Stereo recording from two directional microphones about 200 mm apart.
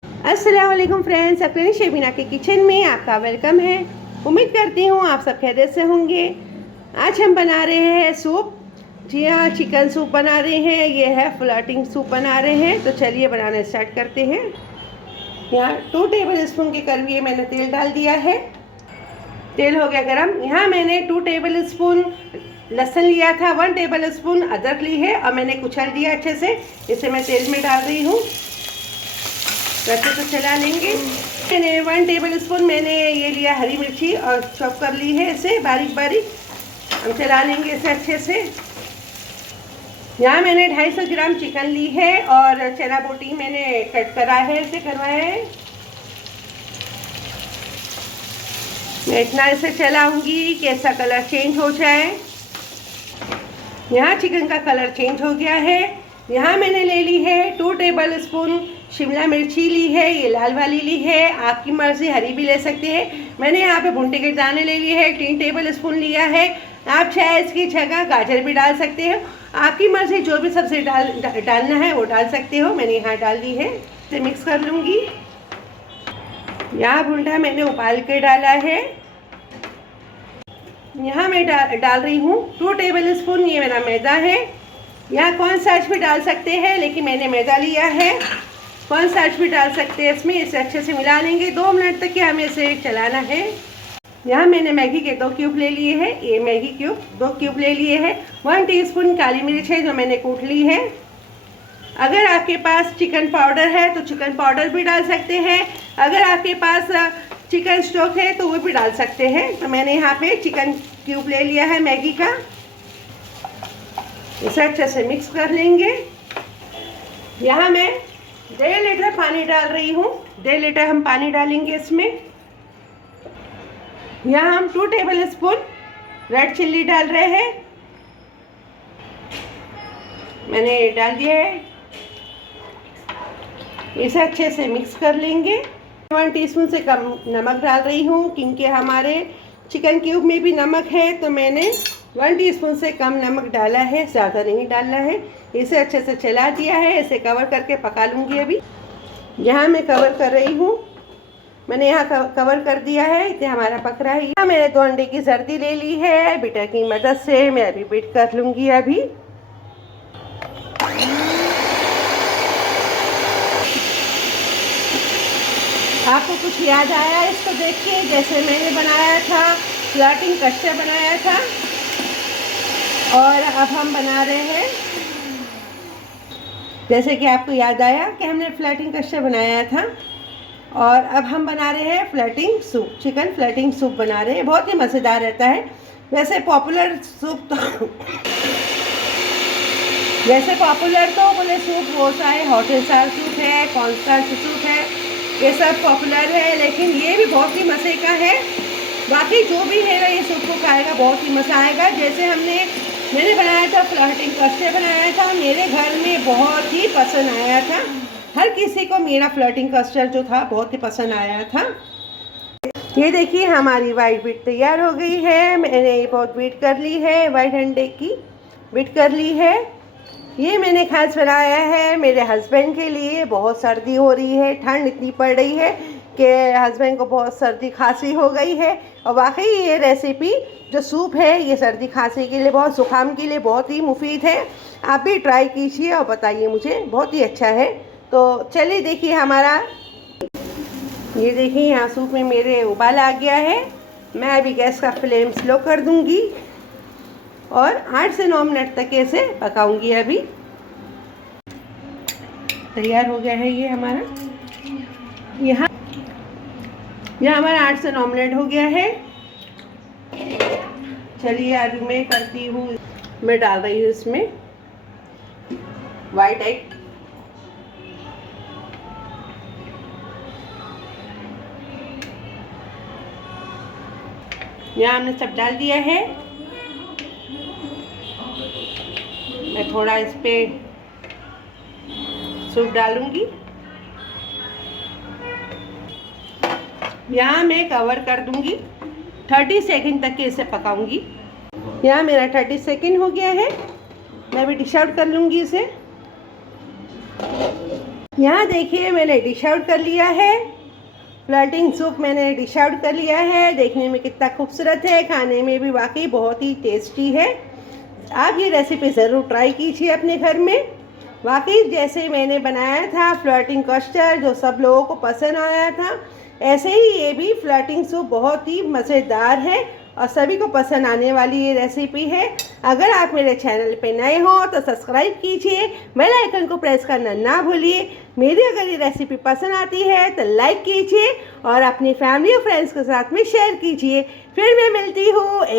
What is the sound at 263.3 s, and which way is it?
Speech, 15° right (ahead or behind).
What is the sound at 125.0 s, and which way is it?
Speech, 25° right (ahead or behind).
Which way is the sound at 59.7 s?
5° right (ahead or behind).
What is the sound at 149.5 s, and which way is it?
A woman's voice, 15° left (ahead or behind).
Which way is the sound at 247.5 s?
10° left (ahead or behind).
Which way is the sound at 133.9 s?
15° right (ahead or behind).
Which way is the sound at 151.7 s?
15° left (ahead or behind).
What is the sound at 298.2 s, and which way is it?
A woman's voice, 10° left (ahead or behind).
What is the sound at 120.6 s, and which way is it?
Speech, 15° right (ahead or behind).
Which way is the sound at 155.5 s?
5° right (ahead or behind).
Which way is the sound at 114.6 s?
10° right (ahead or behind).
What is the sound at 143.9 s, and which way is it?
A woman's voice, 25° left (ahead or behind).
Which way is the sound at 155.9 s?
5° left (ahead or behind).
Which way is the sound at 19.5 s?
5° right (ahead or behind).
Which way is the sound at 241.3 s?
10° left (ahead or behind).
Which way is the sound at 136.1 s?
20° left (ahead or behind).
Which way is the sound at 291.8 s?
10° left (ahead or behind).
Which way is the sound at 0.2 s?
15° left (ahead or behind).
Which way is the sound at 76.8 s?
10° right (ahead or behind).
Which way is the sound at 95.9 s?
5° right (ahead or behind).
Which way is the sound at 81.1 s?
5° right (ahead or behind).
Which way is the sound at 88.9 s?
5° right (ahead or behind).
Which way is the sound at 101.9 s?
5° right (ahead or behind).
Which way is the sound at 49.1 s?
Centre (ahead or behind).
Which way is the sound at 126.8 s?
15° right (ahead or behind).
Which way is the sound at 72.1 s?
Centre (ahead or behind).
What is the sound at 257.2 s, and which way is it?
A woman's voice, 5° right (ahead or behind).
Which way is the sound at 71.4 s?
Centre (ahead or behind).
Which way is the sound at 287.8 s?
35° right (ahead or behind).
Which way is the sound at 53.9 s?
5° right (ahead or behind).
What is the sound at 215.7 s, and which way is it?
A woman's voice, 10° left (ahead or behind).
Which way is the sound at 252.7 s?
15° right (ahead or behind).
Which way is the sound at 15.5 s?
20° left (ahead or behind).